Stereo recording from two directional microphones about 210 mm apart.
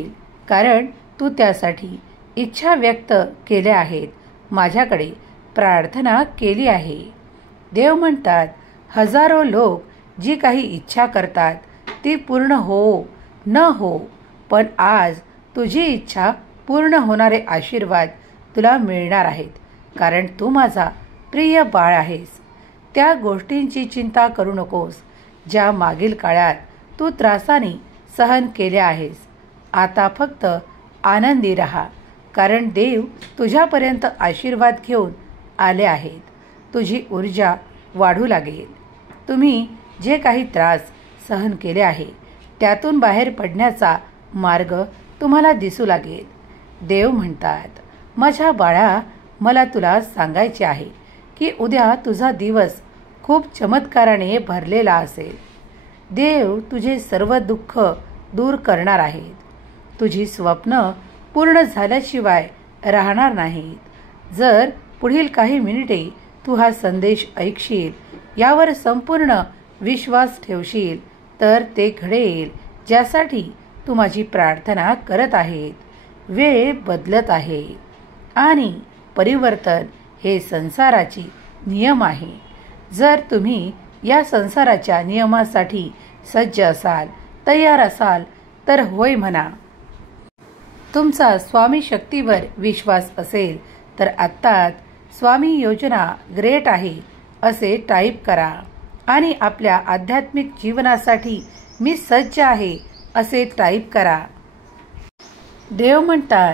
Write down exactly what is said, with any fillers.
कारण तू त्यासाठी इच्छा व्यक्त केल्या आहेत, माझ्याकडे प्रार्थना केली आहे. देव म्हणतात, हजारो लोक जी काही इच्छा करतात ती पूर्ण हो न हो, पण आज तुझी इच्छा पूर्ण होणारे आशीर्वाद तुला मिळणार आहेत, कारण तू माझा प्रिय बाळ आहेस. त्या गोष्टींची चिंता करू नकोस ज्या मागील काळात तू त्रासाने सहन केल्या आहेस. आता फक्त आनंदी राहा, कारण देव तुझ्यापर्यंत आशीर्वाद घेऊन आले आहेत. तुझी ऊर्जा वाढू लागेल. तुम्ही जे काही त्रास सहन केले आहे त्यातून बाहेर पडण्याचा मार्ग तुम्हाला दिसू लागेल. देव म्हणतात, माझ्या बाळा, मला तुला सांगायचे आहे की उद्या तुझा दिवस खूप चमत्काराने भरलेला असेल. देव तुझे सर्व दुःख दूर करणार आहेत. तुझी स्वप्न पूर्ण झाल्याशिवाय राहणार नाहीत. जर पुढील काही मिनिटे तू हा संदेश ऐकशील, यावर संपूर्ण विश्वास ठेवशील, तर ते घडेल ज्यासाठी तू माझी प्रार्थना करत आहेत. वेळ बदलत आहे आणि परिवर्तन हे संसाराची नियम आहे. जर तुम्ही या संसाराच्या नियमासाठी सज्ज असाल, तयार असाल, तर होय म्हणा. तुमचा स्वामी शक्तीवर विश्वास असेल तर आत्ताच स्वामी योजना ग्रेट आहे असे टाईप करा आणि आपल्या आध्यात्मिक जीवनासाठी मी सज्ज आहे असे टाईप करा. देव म्हणतात,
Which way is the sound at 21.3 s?
15° right (ahead or behind).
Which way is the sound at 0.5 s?
15° right (ahead or behind).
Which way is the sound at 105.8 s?
15° right (ahead or behind).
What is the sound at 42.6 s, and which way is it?
A woman's voice, 15° right (ahead or behind).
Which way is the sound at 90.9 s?
15° right (ahead or behind).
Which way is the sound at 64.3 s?
15° right (ahead or behind).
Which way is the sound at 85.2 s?
15° right (ahead or behind).